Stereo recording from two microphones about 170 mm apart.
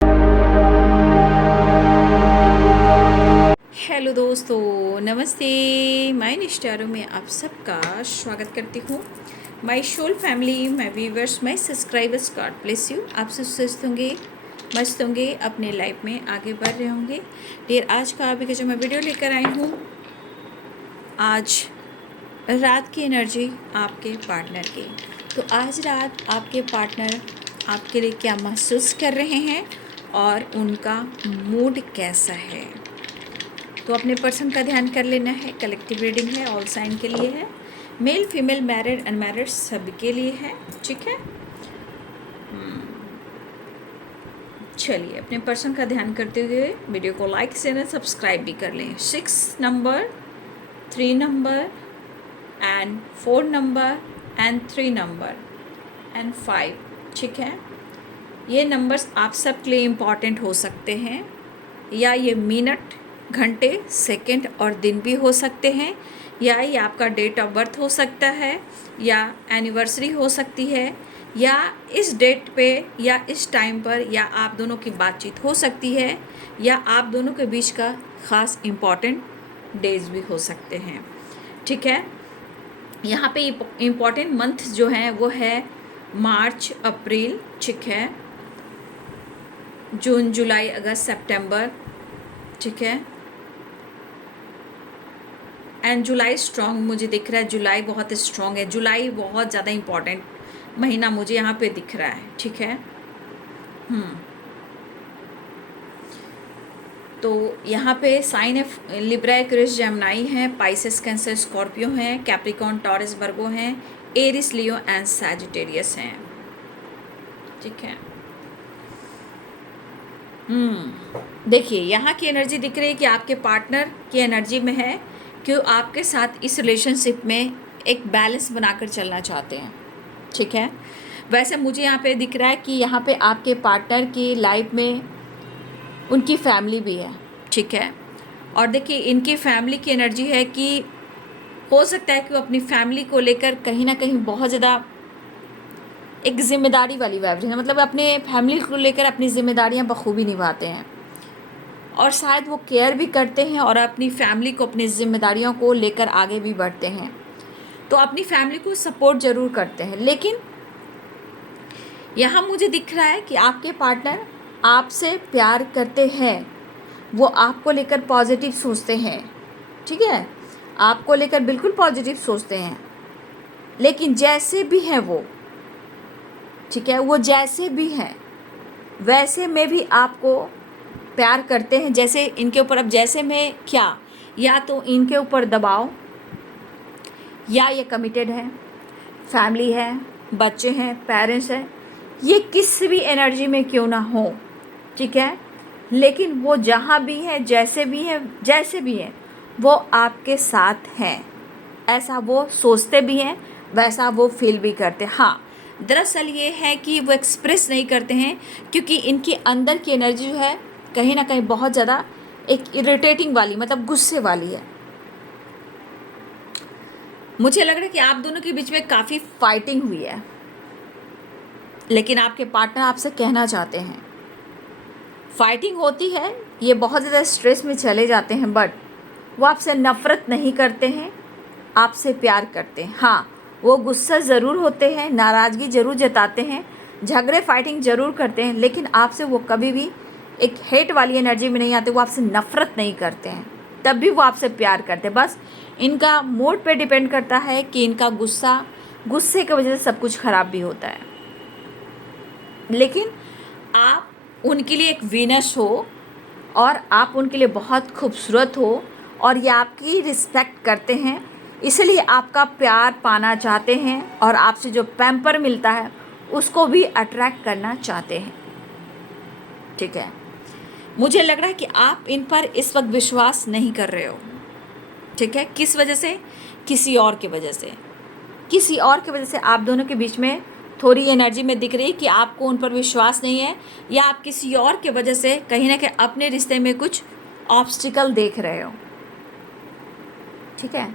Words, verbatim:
Hello दोस्तों, नमस्ते। मैं निष्ठारों में आप सबका स्वागत करती हूँ। My soul family, my viewers, my subscribers, God bless you. आप सब स्वस्थ होंगे, मस्त होंगे, अपने लाइफ में आगे बढ़ रहे होंगे। डियर, आज का अभी का जो मैं वीडियो लेकर आई हूँ, आज रात की एनर्जी आपके पार्टनर की। तो आज रात आपके पार्टनर आपके लिए क्या महसूस कर रहे हैं और उनका मूड कैसा है, तो अपने पर्सन का ध्यान कर लेना है। कलेक्टिव रीडिंग है, ऑल साइन के लिए है, मेल फीमेल, मैरिड अनमैरिड सबके लिए है, ठीक है। चलिए, अपने पर्सन का ध्यान करते हुए वीडियो को लाइक शेयर सब्सक्राइब भी कर लें। Six number, three number and four number and three number and five, ठीक है। ये नंबर्स आप सब के लिए इम्पॉर्टेंट हो सकते हैं, या ये मिनट, घंटे, सेकंड और दिन भी हो सकते हैं, या ये आपका डेट ऑफ बर्थ हो सकता है, या एनिवर्सरी हो सकती है, या इस डेट पे या इस टाइम पर या आप दोनों की बातचीत हो सकती है, या आप दोनों के बीच का ख़ास इम्पॉर्टेंट डेज भी हो सकते हैं, ठीक है। यहाँ पे इम्पॉर्टेंट मंथ जो है वो है मार्च, अप्रैल, ठीक है, जून, जुलाई, अगस्त, सितंबर, ठीक है। एंड जुलाई स्ट्रॉन्ग मुझे दिख रहा है, जुलाई बहुत स्ट्रॉन्ग है, जुलाई बहुत ज़्यादा इम्पॉर्टेंट महीना मुझे यहाँ पे दिख रहा है, ठीक है। हम्म तो यहाँ पे साइन है लिब्रा, एक्वेरियस, जेमिनी है, पाइसेस, कैंसर, स्कॉर्पियो हैं, कैप्रिकॉर्न, टॉरस, वर्गो हैं, एरिस, लियो एंड सैजिटेरियस हैं, ठीक है। हम्म देखिए, यहाँ की एनर्जी दिख रही है कि आपके पार्टनर की एनर्जी में है कि आपके साथ इस रिलेशनशिप में एक बैलेंस बनाकर चलना चाहते हैं, ठीक है। वैसे मुझे यहाँ पे दिख रहा है कि यहाँ पे आपके पार्टनर की लाइफ में उनकी फैमिली भी है, ठीक है। और देखिए, इनकी फैमिली की एनर्जी है कि हो सकता है कि वो अपनी फैमिली को लेकर कहीं ना कहीं बहुत ज़्यादा एक जिम्मेदारी वाली वाइब्रेशन, मतलब अपने फैमिली को लेकर अपनी जिम्मेदारियां बखूबी निभाते हैं, और शायद वो केयर भी करते हैं और अपनी फैमिली को, अपनी जिम्मेदारियों को लेकर आगे भी बढ़ते हैं। तो अपनी फैमिली को सपोर्ट ज़रूर करते हैं, लेकिन यहाँ मुझे दिख रहा है कि आपके पार्टनर आपसे प्यार करते हैं, वो आपको लेकर पॉजिटिव सोचते हैं, ठीक है, आपको लेकर बिल्कुल पॉजिटिव सोचते हैं। लेकिन जैसे भी हैं वो, ठीक है, वो जैसे भी हैं वैसे में भी आपको प्यार करते हैं। जैसे इनके ऊपर, अब जैसे में क्या, या तो इनके ऊपर दबाव, या ये कमिटेड है, फैमिली है, बच्चे हैं, पेरेंट्स हैं, ये किसी भी एनर्जी में क्यों ना हो, ठीक है, लेकिन वो जहाँ भी है, जैसे भी है, जैसे भी है, वो आपके साथ हैं। ऐसा वो सोचते भी हैं, वैसा वो फील भी करते हैं। हाँ, दरअसल ये है कि वो एक्सप्रेस नहीं करते हैं, क्योंकि इनके अंदर की एनर्जी जो है कहीं ना कहीं बहुत ज़्यादा एक इरिटेटिंग वाली, मतलब गुस्से वाली है। मुझे लग रहा है कि आप दोनों के बीच में काफ़ी फाइटिंग हुई है, लेकिन आपके पार्टनर आपसे कहना चाहते हैं, फाइटिंग होती है, ये बहुत ज़्यादा स्ट्रेस में चले जाते हैं, बट वो आपसे नफ़रत नहीं करते हैं, आपसे प्यार करते हैं। हाँ, वो गुस्सा ज़रूर होते हैं, नाराज़गी ज़रूर जताते हैं, झगड़े फाइटिंग ज़रूर करते हैं, लेकिन आपसे वो कभी भी एक हेट वाली एनर्जी में नहीं आते, वो आपसे नफ़रत नहीं करते हैं, तब भी वो आपसे प्यार करते हैं। बस इनका मूड पे डिपेंड करता है कि इनका गुस्सा, गुस्से की वजह से सब कुछ ख़राब भी होता है। लेकिन आप उनके लिए एक वीनस हो, और आप उनके लिए बहुत खूबसूरत हो, और ये आपकी रिस्पेक्ट करते हैं, इसलिए आपका प्यार पाना चाहते हैं, और आपसे जो पैम्पर मिलता है उसको भी अट्रैक्ट करना चाहते हैं, ठीक है। मुझे लग रहा है कि आप इन पर इस वक्त विश्वास नहीं कर रहे हो, ठीक है। किस वजह से? किसी और की वजह से, किसी और की वजह से आप दोनों के बीच में थोड़ी एनर्जी में दिख रही है कि आपको उन पर विश्वास नहीं है, या आप किसी और की वजह से कहीं ना कहीं अपने रिश्ते में कुछ ऑब्स्टिकल देख रहे हो, ठीक है।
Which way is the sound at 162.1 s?
50° left (ahead or behind).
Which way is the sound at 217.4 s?
45° left (ahead or behind).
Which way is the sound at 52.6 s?
90° left.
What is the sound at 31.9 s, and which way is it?
A woman's voice, 60° left (ahead or behind).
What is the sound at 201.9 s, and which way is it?
A woman's voice, 20° left (ahead or behind).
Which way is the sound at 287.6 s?
25° left (ahead or behind).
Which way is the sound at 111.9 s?
65° left (ahead or behind).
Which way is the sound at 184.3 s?
45° left (ahead or behind).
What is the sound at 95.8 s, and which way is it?
A woman's voice, 65° left (ahead or behind).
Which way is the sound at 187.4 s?
40° left (ahead or behind).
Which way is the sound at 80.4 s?
65° left (ahead or behind).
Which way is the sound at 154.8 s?
30° left (ahead or behind).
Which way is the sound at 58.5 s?
90° left.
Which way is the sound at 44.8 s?
90° left.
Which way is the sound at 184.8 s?
25° left (ahead or behind).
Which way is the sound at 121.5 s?
30° left (ahead or behind).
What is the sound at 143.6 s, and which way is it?
A woman's voice, 35° left (ahead or behind).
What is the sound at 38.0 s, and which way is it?
A woman's voice, 60° left (ahead or behind).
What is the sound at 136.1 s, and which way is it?
A woman's voice, 25° left (ahead or behind).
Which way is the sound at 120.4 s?
50° left (ahead or behind).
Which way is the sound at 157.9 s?
55° left (ahead or behind).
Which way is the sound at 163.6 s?
25° left (ahead or behind).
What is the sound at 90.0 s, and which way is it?
A woman's voice, 70° left (ahead or behind).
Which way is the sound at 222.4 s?
25° left (ahead or behind).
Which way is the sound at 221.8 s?
40° left (ahead or behind).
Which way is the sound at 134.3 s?
25° left (ahead or behind).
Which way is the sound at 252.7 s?
15° left (ahead or behind).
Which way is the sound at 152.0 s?
45° left (ahead or behind).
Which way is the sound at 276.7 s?
35° left (ahead or behind).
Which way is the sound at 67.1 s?
65° left (ahead or behind).